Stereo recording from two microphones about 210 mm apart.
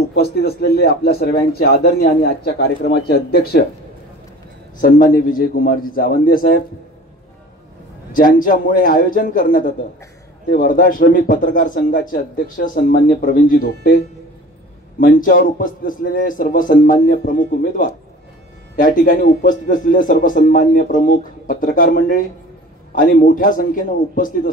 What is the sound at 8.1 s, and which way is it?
A man's voice, 40° left (ahead or behind).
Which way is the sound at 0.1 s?
50° left (ahead or behind).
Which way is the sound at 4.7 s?
40° left (ahead or behind).